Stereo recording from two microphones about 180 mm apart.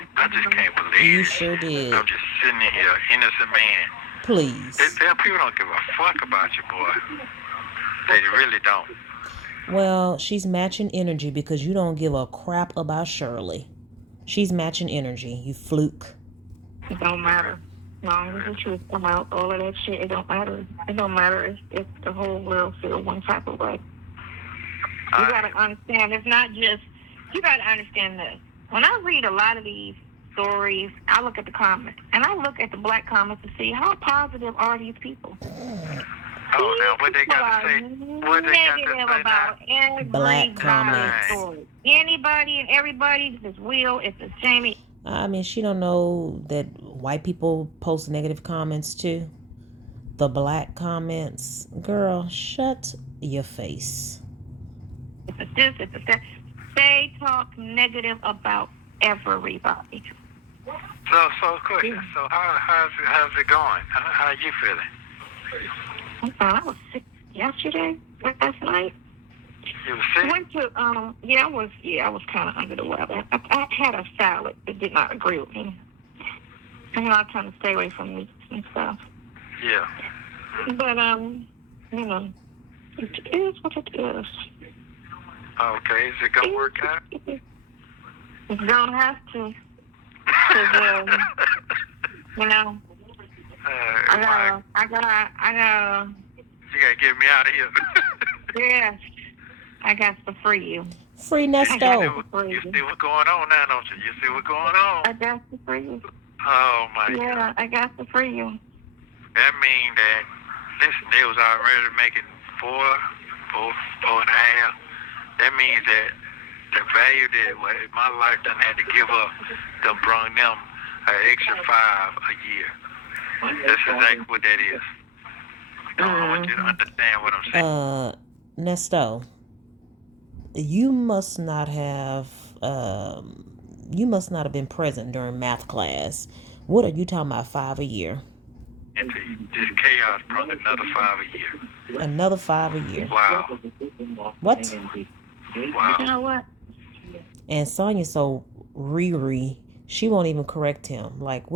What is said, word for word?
I just can't believe you it. You sure did. I'm just sitting here, innocent man. Please. They, they, people don't give a fuck about you, boy. They really don't. Well, she's matching energy because you don't give a crap about Shirley. She's matching energy, you fluke. It don't matter. As long as the truth come out, all of that shit, it don't matter. It don't matter if, if the whole world feels one type of way. You got to understand, it's not just, you got to understand this. When I read a lot of these stories, I look at the comments, and I look at the black comments to see how positive are these people. Oh, now what they got to say? What they got to say about every black comments. Story. Anybody and everybody, if it's Will, if it's Jamie. I mean, she don't know that white people post negative comments too. The black comments. Girl, shut your face. If it's this, if it's that. They talk negative about everybody. So, so question. So, how how's it, how's it going? How, how are you feeling? I was sick yesterday, last night. You were sick? I went to, um, yeah, I was, yeah, I was kind of under the weather. I, I had a salad that did not agree with me. You know, I kind of stay away from meats and stuff. Yeah. But, um, you know, it is what it is. Okay, is it gonna work out? It's gonna have to. Cause, um, you know, uh, I gotta, I gotta, I gotta. You gotta get me out of here. Yeah, I got to free you. Free Nesto. You, free you see what's going on now, don't you? You see what's going on? I got to free you. Oh my yeah, God. Yeah, I got to free you. That means that listen, they was already making four, four, four and a half. That means that the value that my life done had to give up done brung them an extra five a year. That's exactly what that is. I don't want you to understand what I'm saying. Uh, Nesto, you must not have, um, you must not have been present during math class. What are you talking about, five a year? And just chaos brought another five a year. Another five a year. Wow. What? Wow. You know what? And Sonya so Riri, she won't even correct him. Like, what?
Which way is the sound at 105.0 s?
45° right (ahead or behind).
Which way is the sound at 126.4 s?
50° left (ahead or behind).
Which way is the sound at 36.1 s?
50° left (ahead or behind).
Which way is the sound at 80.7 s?
45° right (ahead or behind).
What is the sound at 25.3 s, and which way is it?
A woman's voice, 45° right (ahead or behind).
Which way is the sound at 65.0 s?
50° left (ahead or behind).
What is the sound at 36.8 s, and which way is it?
Speech, 50° left (ahead or behind).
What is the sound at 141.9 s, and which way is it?
A woman's voice, 40° right (ahead or behind).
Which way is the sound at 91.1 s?
50° left (ahead or behind).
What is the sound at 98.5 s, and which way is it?
A woman's voice, 45° right (ahead or behind).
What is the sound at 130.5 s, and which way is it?
A woman's voice, 40° right (ahead or behind).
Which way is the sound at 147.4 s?
40° right (ahead or behind).